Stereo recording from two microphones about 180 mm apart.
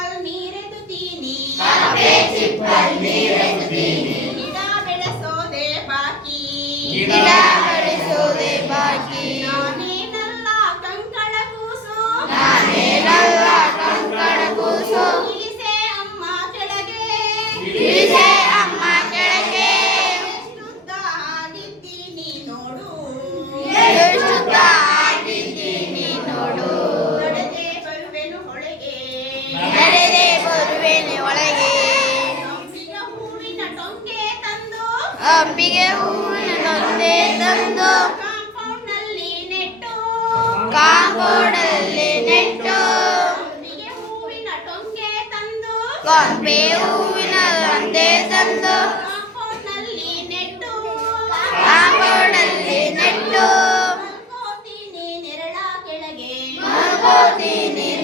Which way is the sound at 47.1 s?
5° left (ahead or behind).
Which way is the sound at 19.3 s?
Centre (ahead or behind).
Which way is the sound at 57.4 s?
15° left (ahead or behind).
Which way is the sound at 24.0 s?
10° left (ahead or behind).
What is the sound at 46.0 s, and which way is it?
Speech, 5° left (ahead or behind).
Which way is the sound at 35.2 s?
Centre (ahead or behind).